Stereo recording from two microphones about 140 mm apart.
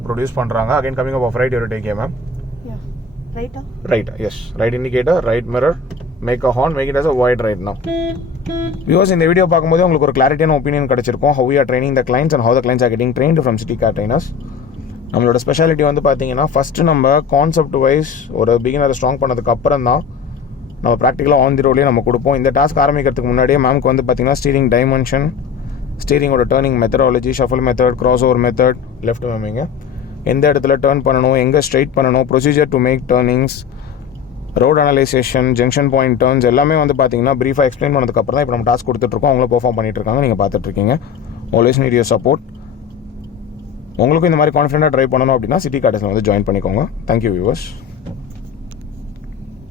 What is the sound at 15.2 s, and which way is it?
Speech, 90° left.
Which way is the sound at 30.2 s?
90° left.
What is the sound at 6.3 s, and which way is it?
Speech, 15° left (ahead or behind).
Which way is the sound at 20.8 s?
80° left.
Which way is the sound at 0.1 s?
15° right (ahead or behind).